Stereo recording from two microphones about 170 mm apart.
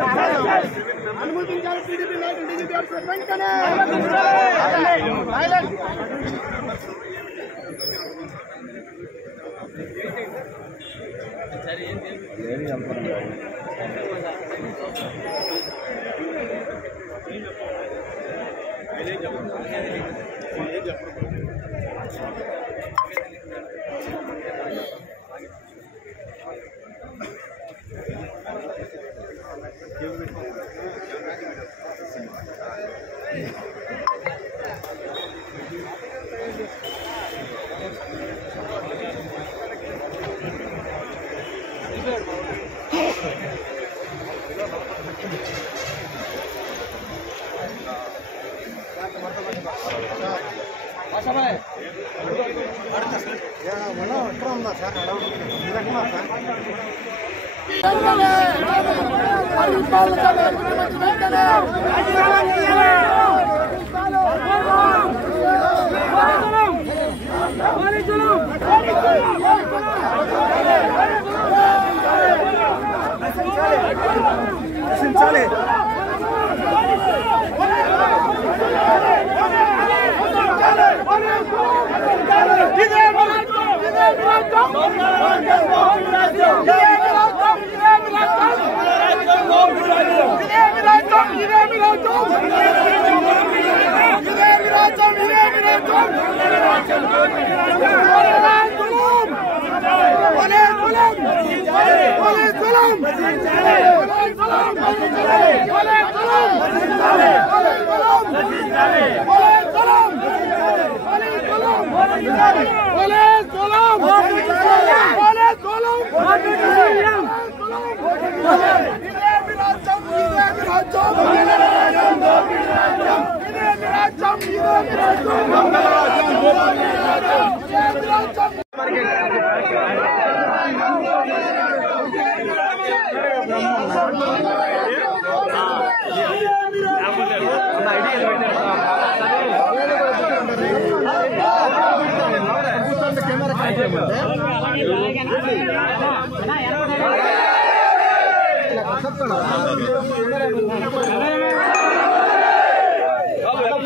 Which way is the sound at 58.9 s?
5° right (ahead or behind).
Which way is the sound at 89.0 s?
40° right (ahead or behind).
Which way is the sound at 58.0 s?
10° left (ahead or behind).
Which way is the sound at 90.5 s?
Centre (ahead or behind).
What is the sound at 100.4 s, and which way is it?
Chatter, 20° right (ahead or behind).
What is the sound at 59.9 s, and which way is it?
Speech, 10° left (ahead or behind).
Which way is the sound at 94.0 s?
30° right (ahead or behind).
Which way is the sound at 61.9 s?
15° right (ahead or behind).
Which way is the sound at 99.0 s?
25° right (ahead or behind).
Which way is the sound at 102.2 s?
20° right (ahead or behind).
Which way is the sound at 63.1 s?
5° left (ahead or behind).